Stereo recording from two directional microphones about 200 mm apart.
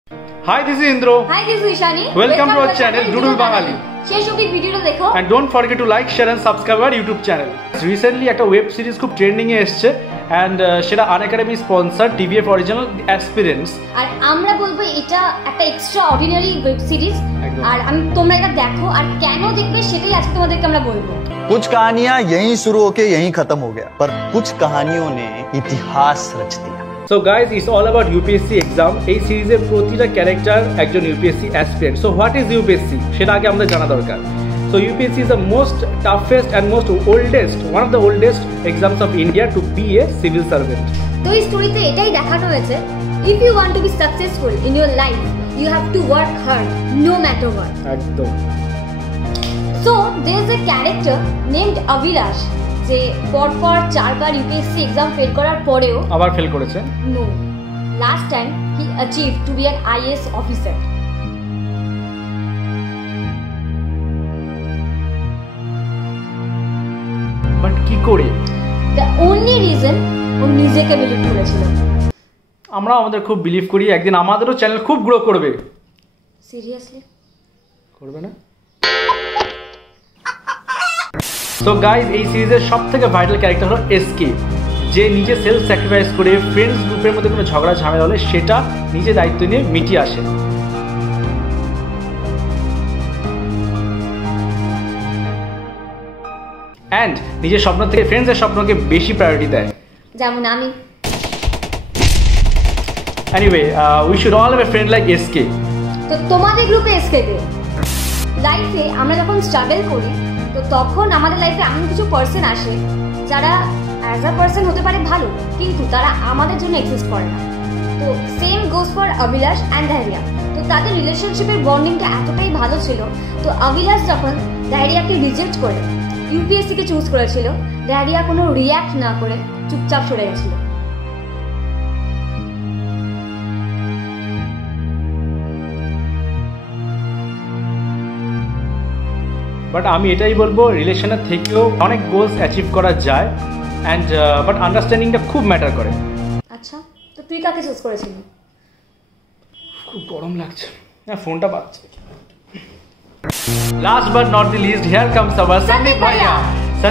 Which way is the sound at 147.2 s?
15° right (ahead or behind).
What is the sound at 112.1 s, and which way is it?
A woman's voice, 15° right (ahead or behind).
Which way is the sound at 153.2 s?
Centre (ahead or behind).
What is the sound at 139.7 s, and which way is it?
Speech, 5° left (ahead or behind).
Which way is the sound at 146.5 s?
15° right (ahead or behind).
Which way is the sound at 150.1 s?
5° left (ahead or behind).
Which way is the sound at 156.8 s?
10° left (ahead or behind).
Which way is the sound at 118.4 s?
15° right (ahead or behind).